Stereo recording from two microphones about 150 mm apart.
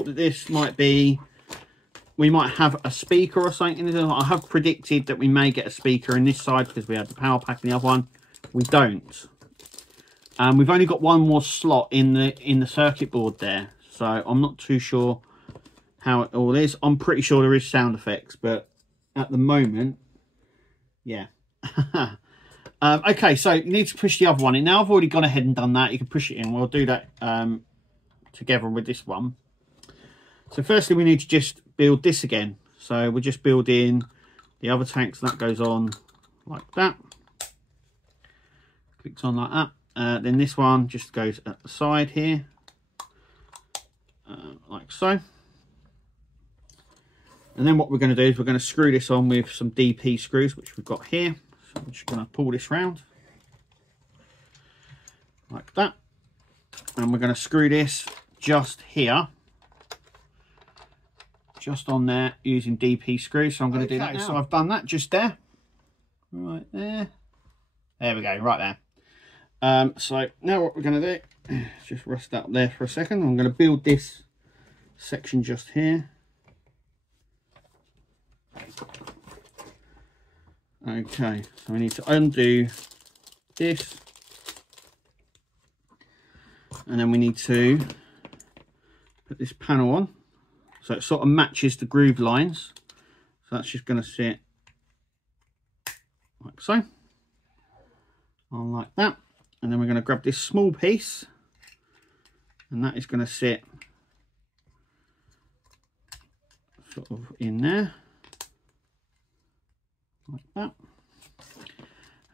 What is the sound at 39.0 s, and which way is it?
Speech, 5° right (ahead or behind).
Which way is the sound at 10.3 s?
5° right (ahead or behind).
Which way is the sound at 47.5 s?
20° right (ahead or behind).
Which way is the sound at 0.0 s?
Centre (ahead or behind).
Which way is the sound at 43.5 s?
5° right (ahead or behind).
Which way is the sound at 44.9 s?
5° right (ahead or behind).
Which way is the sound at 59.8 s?
20° right (ahead or behind).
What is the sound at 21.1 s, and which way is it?
Speech, 15° right (ahead or behind).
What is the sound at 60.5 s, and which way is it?
Speech, 5° right (ahead or behind).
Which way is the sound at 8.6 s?
5° right (ahead or behind).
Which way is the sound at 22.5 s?
10° right (ahead or behind).